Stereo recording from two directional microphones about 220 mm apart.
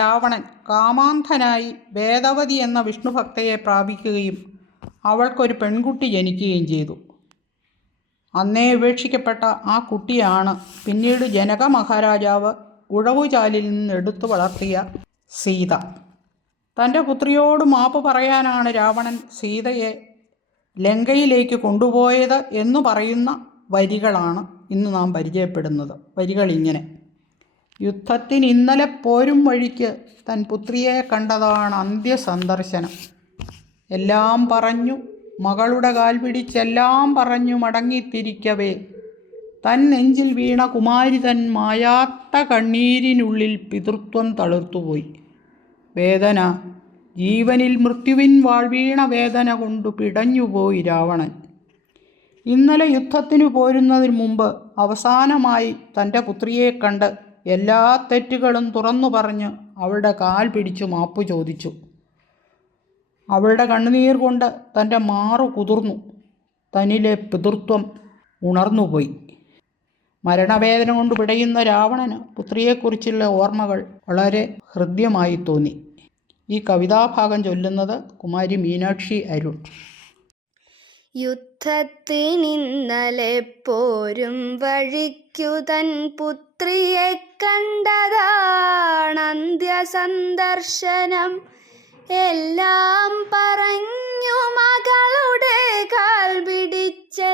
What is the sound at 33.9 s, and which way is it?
A woman's voice, 10° left (ahead or behind).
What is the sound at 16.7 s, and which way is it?
Speech, 60° left (ahead or behind).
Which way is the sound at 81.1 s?
20° right (ahead or behind).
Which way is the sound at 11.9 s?
25° left (ahead or behind).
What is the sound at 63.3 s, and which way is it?
Speech, 10° left (ahead or behind).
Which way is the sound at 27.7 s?
30° left (ahead or behind).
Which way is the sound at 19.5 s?
55° left (ahead or behind).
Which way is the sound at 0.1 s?
50° left (ahead or behind).